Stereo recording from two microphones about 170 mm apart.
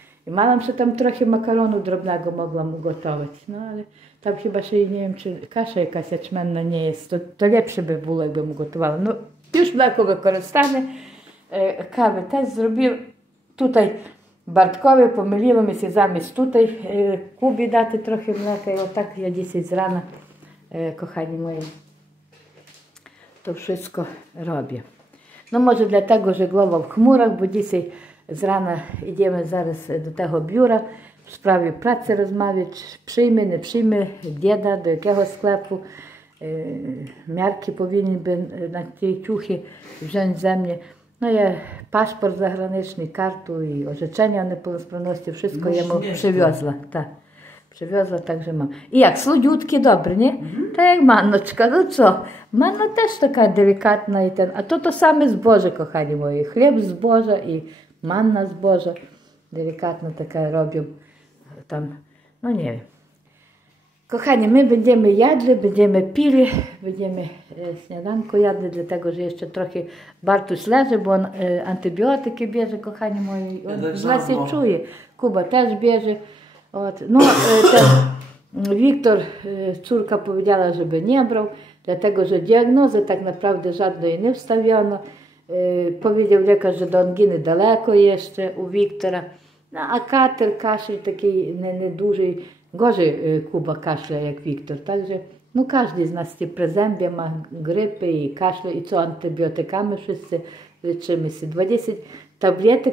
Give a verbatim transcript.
I malam, że tam trochę makaronu drobnego mogłam ugotować, no ale tam chyba się, nie wiem, czy kasza jakaś jaczmenna nie jest, to, to lepsze by było, jakbym ugotowała. No już mleko wykorzystane, e, kawę też zrobiłam. Tutaj Bartkowie pomyliłam się zamiast tutaj e, Kubie dać trochę mleka i o tak ja dzisiaj z rana, e, kochani moi, to wszystko robię. No może dlatego, że głowa w chmurach, bo dzisiaj z rana idziemy zaraz do tego biura w sprawie pracy rozmawiać, przyjmę, nie przyjmę dzieda, do jakiego sklepu, e, miarki powinien by na tej ciuchy wziąć ze mnie. No ja paszport zagraniczny, kartu i orzeczenia o niepełnosprawności, wszystko no, jemu nie, przywiozła. Tak, przywiozła, także mam. I jak słodziutkie, dobre, nie? Mhm. Tak jak mannoczka, no co? Manna też taka delikatna i ten, a to to same zboże, kochani moi. Chleb zboża i manna zboża. Delikatna taka robią tam, no nie wiem. Kochani, my będziemy jadli, będziemy pili, będziemy śniadanko jadli, dlatego że jeszcze trochę Bartuś leży, bo on e, antybiotyki bierze, kochani moi, on źle się czuje. Kuba też bierze. Od, no, e, ten Wiktor, e, córka powiedziała, żeby nie brał, dlatego że diagnozy tak naprawdę żadnej nie wstawiono. E, powiedział lekarz, że do anginy daleko jeszcze u Wiktora. No a kater, kaszel taki nieduży, gorzej Kuba kaszle jak Wiktor, także no każdy z nas te prezębia ma grypy i kaszle i co antybiotykami wszyscy leczymy się. dwadzieścia tabletek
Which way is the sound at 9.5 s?
30° right (ahead or behind).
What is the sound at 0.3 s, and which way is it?
Speech, 35° right (ahead or behind).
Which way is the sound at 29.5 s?
15° left (ahead or behind).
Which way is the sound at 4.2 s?
40° right (ahead or behind).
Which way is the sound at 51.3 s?
10° right (ahead or behind).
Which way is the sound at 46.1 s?
15° left (ahead or behind).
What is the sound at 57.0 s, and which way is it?
Speech, 30° right (ahead or behind).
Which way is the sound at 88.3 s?
10° right (ahead or behind).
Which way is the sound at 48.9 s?
10° left (ahead or behind).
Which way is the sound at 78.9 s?
25° right (ahead or behind).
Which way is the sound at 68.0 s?
25° right (ahead or behind).